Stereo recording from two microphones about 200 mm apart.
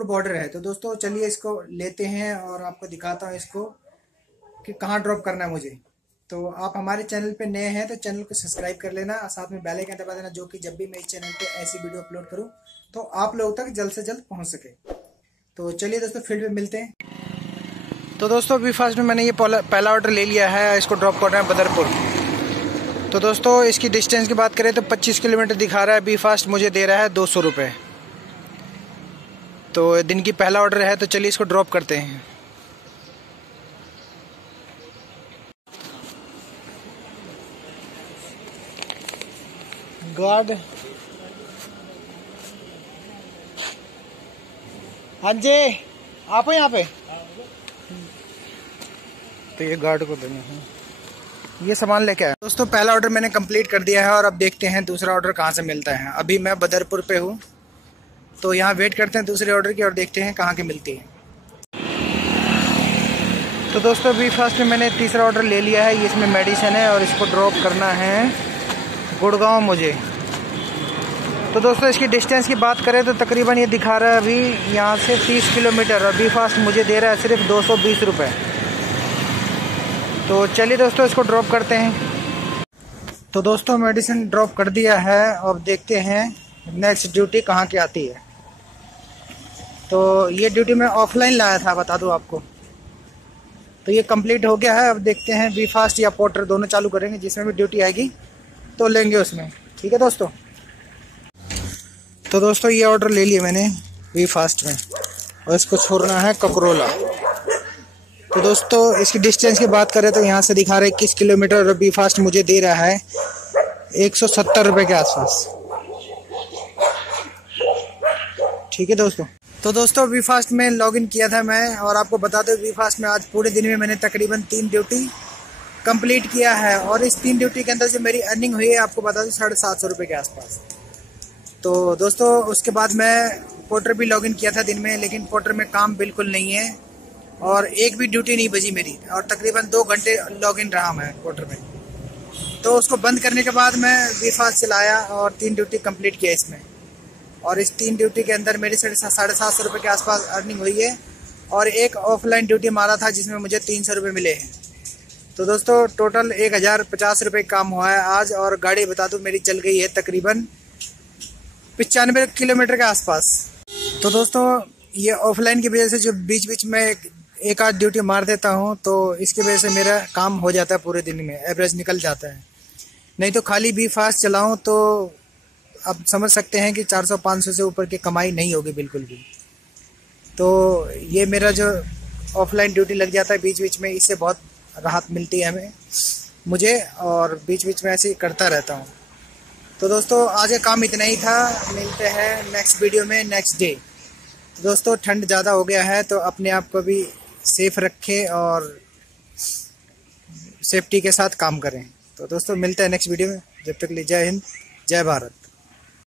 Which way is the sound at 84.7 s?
15° left (ahead or behind).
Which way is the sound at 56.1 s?
10° left (ahead or behind).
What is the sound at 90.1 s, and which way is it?
Speech, 15° left (ahead or behind).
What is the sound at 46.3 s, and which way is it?
A man's voice, 30° left (ahead or behind).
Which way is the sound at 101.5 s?
55° left (ahead or behind).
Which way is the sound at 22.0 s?
50° left (ahead or behind).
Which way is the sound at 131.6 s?
Centre (ahead or behind).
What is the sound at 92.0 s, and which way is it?
Speech, centre (ahead or behind).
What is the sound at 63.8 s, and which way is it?
Speech, centre (ahead or behind).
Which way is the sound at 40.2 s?
35° left (ahead or behind).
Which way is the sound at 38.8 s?
50° left (ahead or behind).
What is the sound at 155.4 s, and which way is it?
Speech, centre (ahead or behind).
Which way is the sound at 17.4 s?
30° right (ahead or behind).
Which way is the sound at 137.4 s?
Centre (ahead or behind).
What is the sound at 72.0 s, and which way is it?
Speech, 10° left (ahead or behind).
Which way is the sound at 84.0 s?
Centre (ahead or behind).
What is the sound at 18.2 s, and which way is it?
Speech, centre (ahead or behind).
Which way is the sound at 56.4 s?
Centre (ahead or behind).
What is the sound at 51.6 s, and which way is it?
Speech, 10° left (ahead or behind).